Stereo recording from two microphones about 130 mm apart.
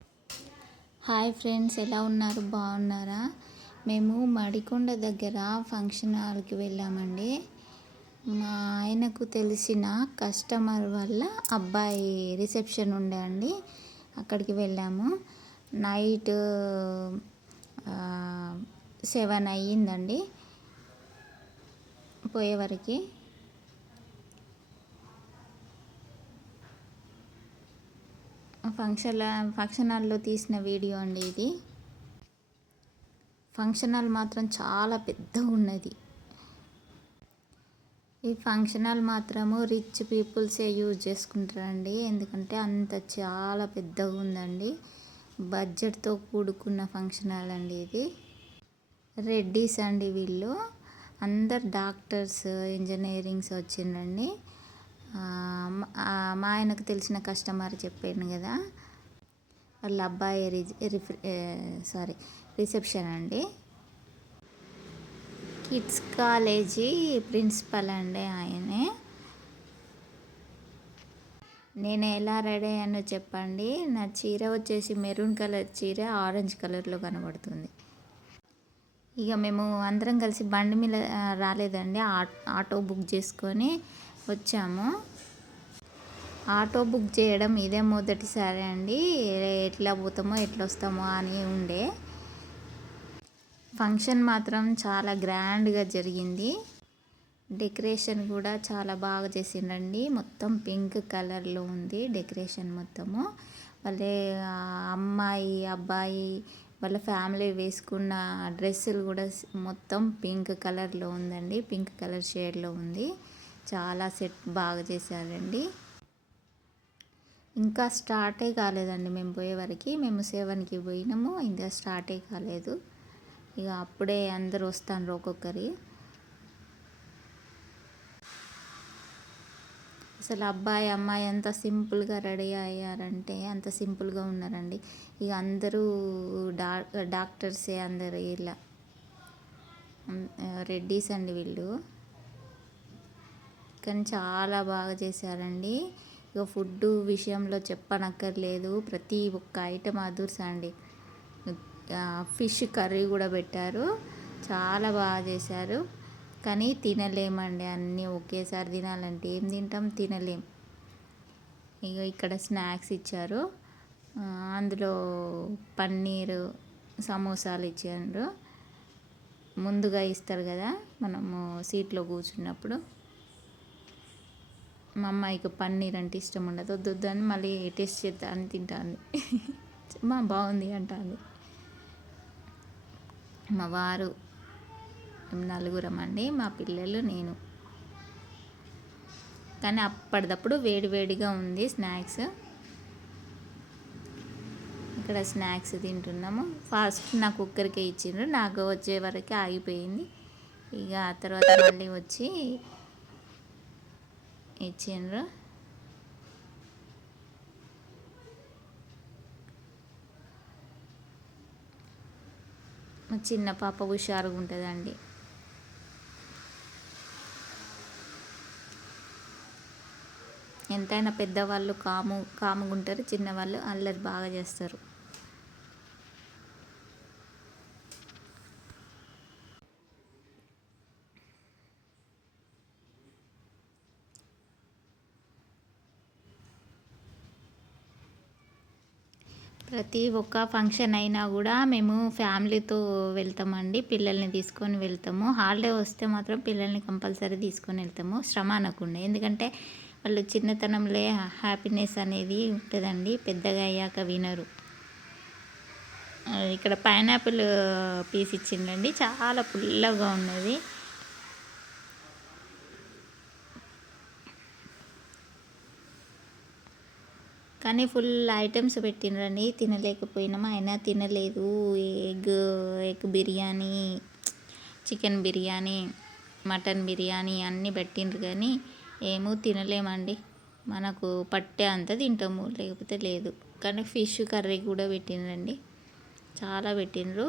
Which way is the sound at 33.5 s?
30° right (ahead or behind).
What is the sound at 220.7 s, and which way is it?
A woman's voice, 15° right (ahead or behind).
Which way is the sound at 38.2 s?
25° right (ahead or behind).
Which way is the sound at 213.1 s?
15° right (ahead or behind).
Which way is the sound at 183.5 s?
20° right (ahead or behind).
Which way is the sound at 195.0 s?
20° right (ahead or behind).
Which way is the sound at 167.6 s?
20° right (ahead or behind).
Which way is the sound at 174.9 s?
15° right (ahead or behind).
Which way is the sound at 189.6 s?
20° right (ahead or behind).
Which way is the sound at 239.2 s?
20° right (ahead or behind).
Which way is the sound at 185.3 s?
15° right (ahead or behind).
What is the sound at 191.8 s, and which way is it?
A woman's voice, 20° right (ahead or behind).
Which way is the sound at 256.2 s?
10° right (ahead or behind).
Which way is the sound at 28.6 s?
20° right (ahead or behind).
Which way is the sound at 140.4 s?
25° right (ahead or behind).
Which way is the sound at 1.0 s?
40° right (ahead or behind).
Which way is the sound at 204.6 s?
15° right (ahead or behind).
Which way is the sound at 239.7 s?
20° right (ahead or behind).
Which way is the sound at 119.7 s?
25° right (ahead or behind).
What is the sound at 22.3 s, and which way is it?
Speech, 30° right (ahead or behind).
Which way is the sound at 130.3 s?
25° right (ahead or behind).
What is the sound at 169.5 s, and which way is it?
A woman's voice, 15° right (ahead or behind).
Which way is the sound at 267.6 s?
15° right (ahead or behind).